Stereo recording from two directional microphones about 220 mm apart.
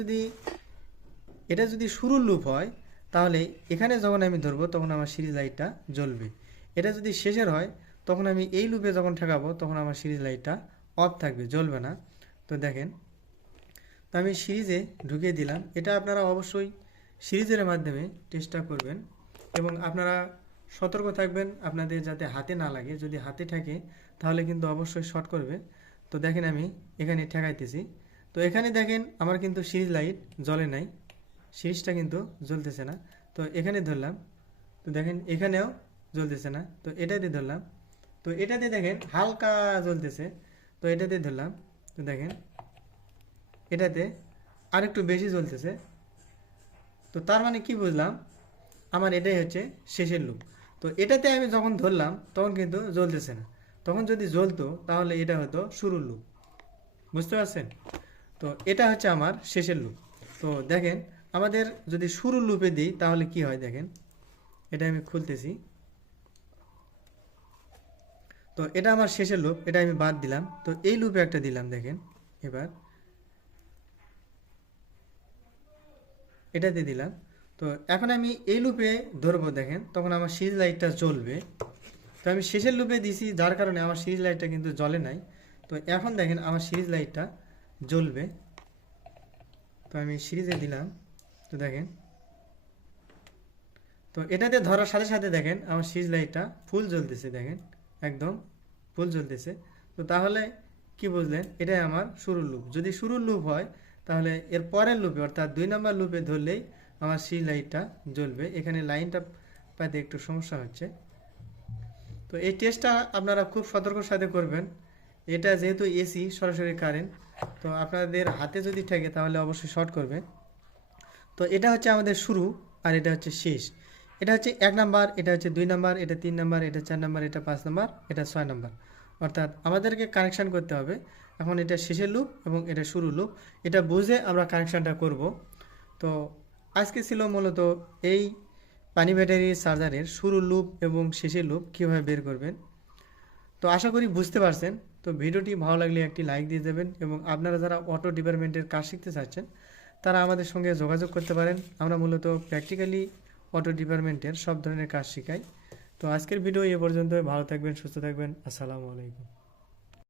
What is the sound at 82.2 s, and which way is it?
Speech, 50° right (ahead or behind).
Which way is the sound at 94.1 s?
50° right (ahead or behind).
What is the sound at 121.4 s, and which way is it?
Speech, 50° right (ahead or behind).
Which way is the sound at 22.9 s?
55° right (ahead or behind).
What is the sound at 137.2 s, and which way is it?
Speech, 50° right (ahead or behind).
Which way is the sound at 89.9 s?
50° right (ahead or behind).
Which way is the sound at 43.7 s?
55° right (ahead or behind).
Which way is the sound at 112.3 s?
50° right (ahead or behind).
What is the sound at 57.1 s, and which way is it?
Speech, 50° right (ahead or behind).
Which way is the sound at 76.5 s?
50° right (ahead or behind).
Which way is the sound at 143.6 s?
50° right (ahead or behind).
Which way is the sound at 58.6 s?
50° right (ahead or behind).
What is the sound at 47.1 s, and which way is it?
Speech, 50° right (ahead or behind).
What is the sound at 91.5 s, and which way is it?
A man's voice, 50° right (ahead or behind).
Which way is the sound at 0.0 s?
50° right (ahead or behind).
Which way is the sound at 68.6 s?
50° right (ahead or behind).